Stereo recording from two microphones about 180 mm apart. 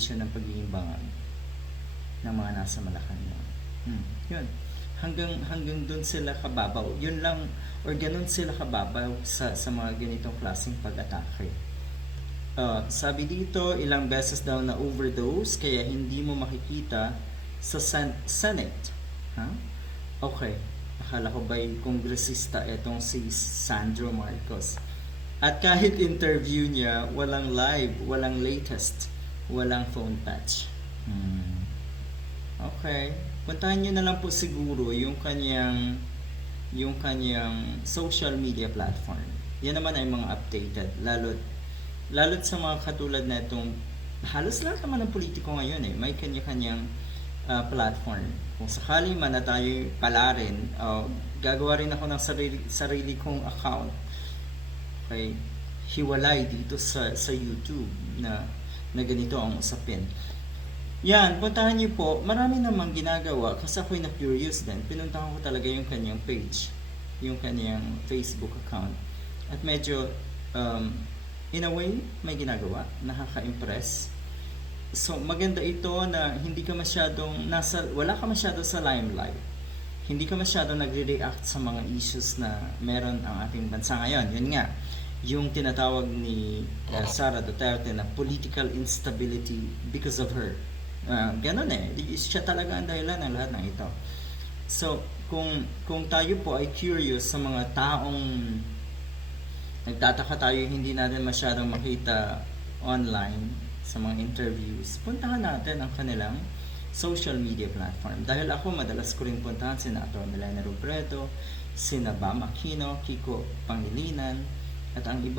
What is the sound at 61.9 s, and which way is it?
A man's voice, 20° right (ahead or behind).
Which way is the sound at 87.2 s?
25° right (ahead or behind).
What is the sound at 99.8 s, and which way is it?
Speech, 20° right (ahead or behind).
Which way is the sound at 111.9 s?
20° right (ahead or behind).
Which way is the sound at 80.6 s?
20° right (ahead or behind).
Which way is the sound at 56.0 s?
20° right (ahead or behind).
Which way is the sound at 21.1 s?
20° right (ahead or behind).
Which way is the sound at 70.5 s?
20° right (ahead or behind).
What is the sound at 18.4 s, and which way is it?
Speech, 20° right (ahead or behind).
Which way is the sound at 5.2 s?
20° right (ahead or behind).